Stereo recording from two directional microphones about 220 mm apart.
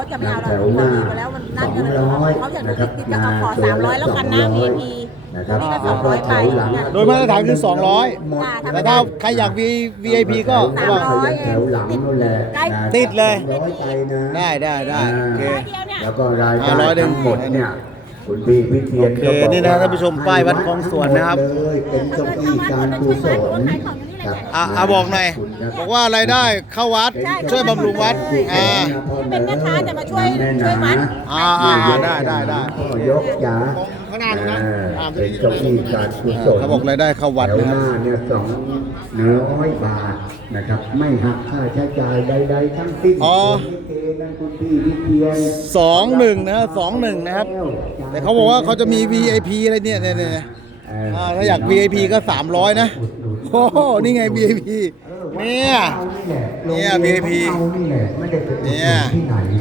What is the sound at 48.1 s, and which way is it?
Speech, 25° right (ahead or behind).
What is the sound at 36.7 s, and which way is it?
A man's voice, 25° right (ahead or behind).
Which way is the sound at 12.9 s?
15° right (ahead or behind).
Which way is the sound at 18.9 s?
10° right (ahead or behind).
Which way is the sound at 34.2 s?
40° right (ahead or behind).